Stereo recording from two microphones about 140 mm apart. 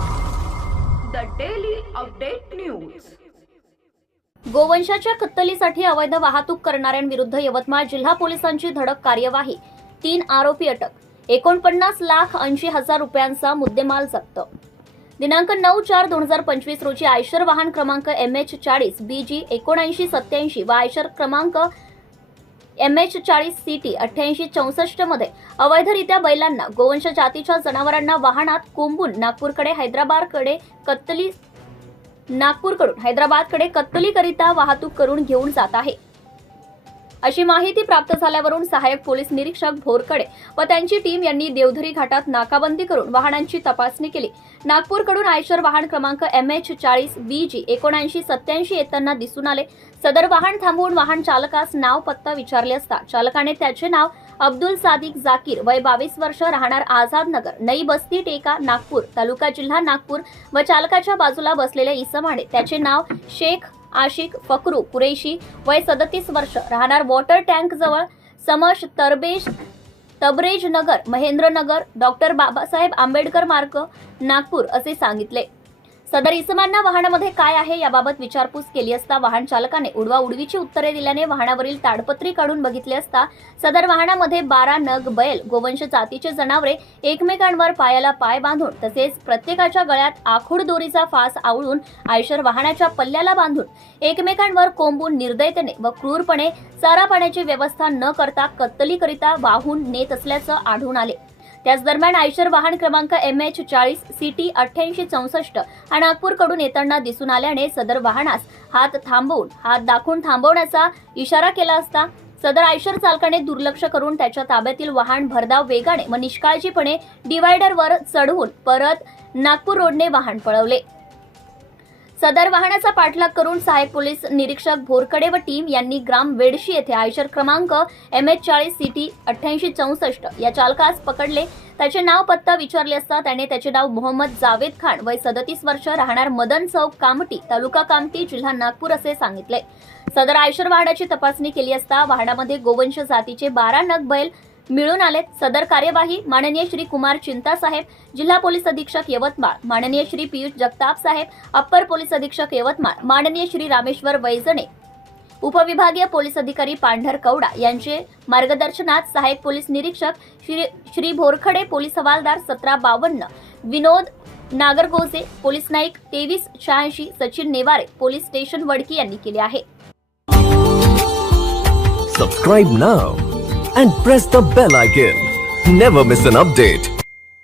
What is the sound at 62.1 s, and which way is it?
A woman's voice, 25° left (ahead or behind).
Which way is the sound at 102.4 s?
30° left (ahead or behind).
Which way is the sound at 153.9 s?
Centre (ahead or behind).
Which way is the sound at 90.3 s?
25° left (ahead or behind).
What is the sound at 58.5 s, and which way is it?
A woman's voice, 30° left (ahead or behind).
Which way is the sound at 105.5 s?
35° left (ahead or behind).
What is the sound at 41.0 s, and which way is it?
A woman's voice, 35° left (ahead or behind).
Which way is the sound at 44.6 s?
30° left (ahead or behind).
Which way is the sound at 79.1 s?
35° left (ahead or behind).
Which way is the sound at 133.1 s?
35° left (ahead or behind).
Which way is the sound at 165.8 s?
35° left (ahead or behind).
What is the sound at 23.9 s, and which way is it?
A woman's voice, 35° left (ahead or behind).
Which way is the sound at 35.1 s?
25° left (ahead or behind).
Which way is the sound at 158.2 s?
35° left (ahead or behind).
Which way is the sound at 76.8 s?
30° left (ahead or behind).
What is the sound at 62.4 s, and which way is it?
A woman's voice, centre (ahead or behind).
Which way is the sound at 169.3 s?
35° left (ahead or behind).